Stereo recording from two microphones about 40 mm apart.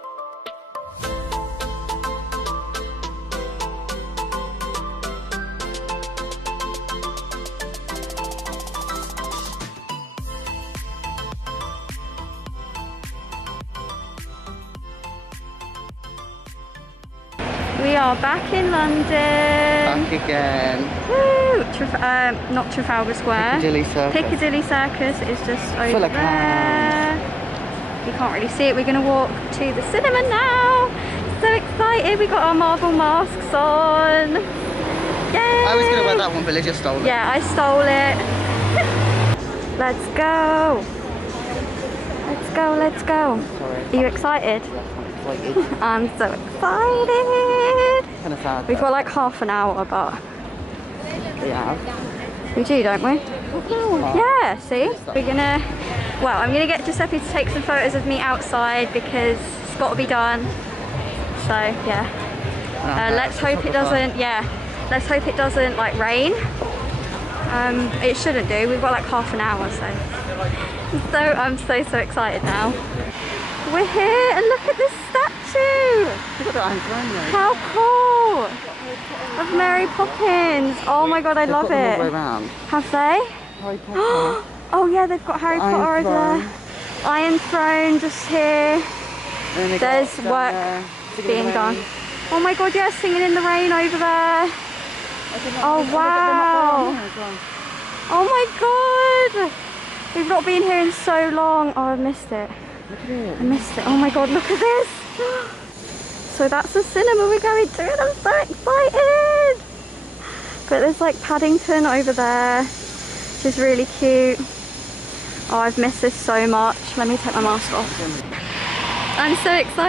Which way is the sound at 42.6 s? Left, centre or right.
Centre.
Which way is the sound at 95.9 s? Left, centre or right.
Centre.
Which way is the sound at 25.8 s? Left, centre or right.
Right.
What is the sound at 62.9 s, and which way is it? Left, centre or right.
A woman's voice, centre.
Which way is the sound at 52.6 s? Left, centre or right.
Centre.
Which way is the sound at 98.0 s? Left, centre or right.
Right.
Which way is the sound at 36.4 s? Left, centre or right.
Centre.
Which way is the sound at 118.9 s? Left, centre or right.
Centre.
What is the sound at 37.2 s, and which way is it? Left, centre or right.
Speech, centre.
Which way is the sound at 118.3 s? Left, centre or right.
Centre.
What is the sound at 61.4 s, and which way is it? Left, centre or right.
A woman's voice, left.